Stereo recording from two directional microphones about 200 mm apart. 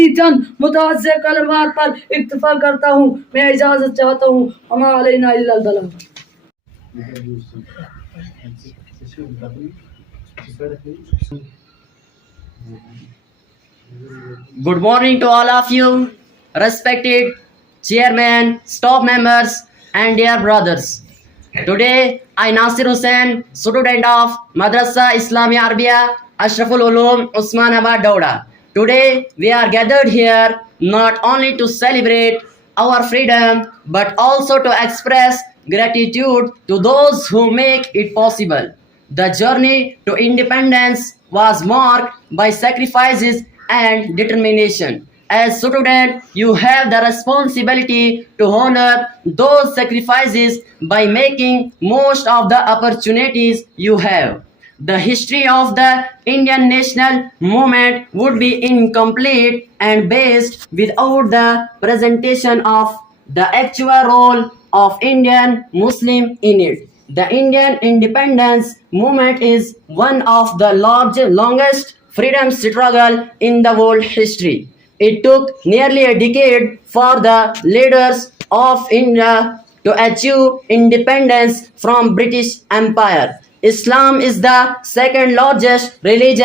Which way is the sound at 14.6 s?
10° left (ahead or behind).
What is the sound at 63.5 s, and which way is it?
Speech, 25° left (ahead or behind).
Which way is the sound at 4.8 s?
20° left (ahead or behind).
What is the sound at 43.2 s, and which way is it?
Speech, 15° left (ahead or behind).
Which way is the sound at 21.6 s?
10° left (ahead or behind).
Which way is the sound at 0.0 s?
10° left (ahead or behind).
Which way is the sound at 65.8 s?
20° left (ahead or behind).